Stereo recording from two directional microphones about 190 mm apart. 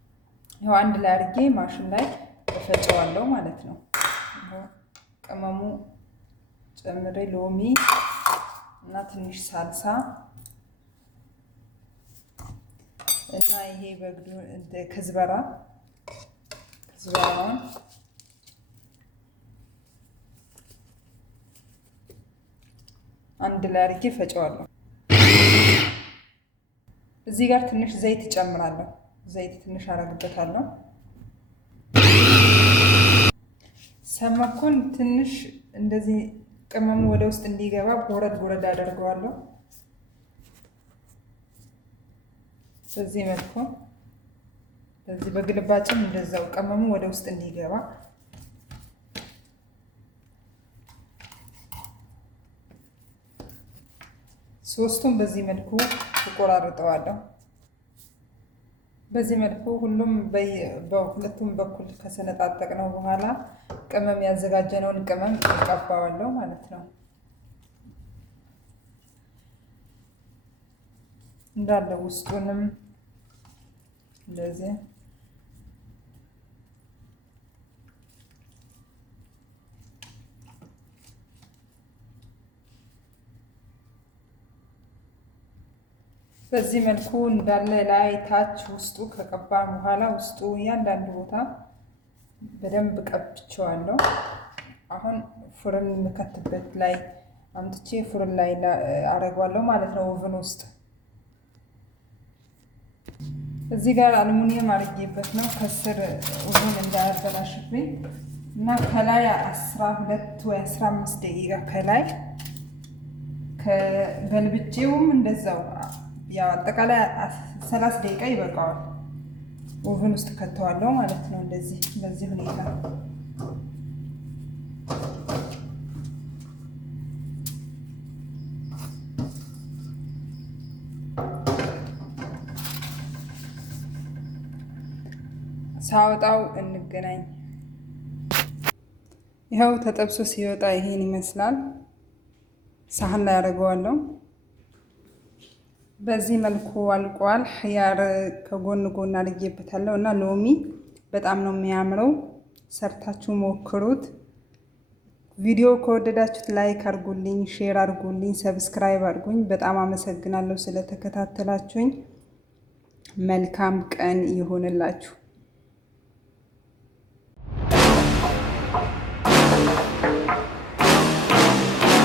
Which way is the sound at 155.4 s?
Centre (ahead or behind).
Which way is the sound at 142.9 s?
15° left (ahead or behind).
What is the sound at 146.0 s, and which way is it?
A woman's voice, 10° left (ahead or behind).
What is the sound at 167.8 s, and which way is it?
Music, centre (ahead or behind).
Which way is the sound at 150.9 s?
5° left (ahead or behind).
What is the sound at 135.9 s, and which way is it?
Speech, 45° left (ahead or behind).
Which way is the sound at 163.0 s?
Centre (ahead or behind).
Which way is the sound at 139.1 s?
15° left (ahead or behind).